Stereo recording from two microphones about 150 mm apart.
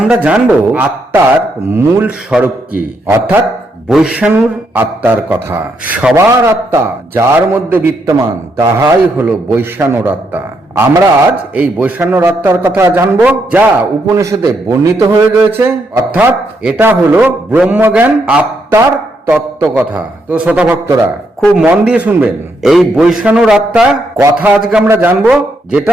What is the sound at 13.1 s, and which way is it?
A man's voice, 10° right (ahead or behind).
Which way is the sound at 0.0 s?
5° right (ahead or behind).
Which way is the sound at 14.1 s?
20° right (ahead or behind).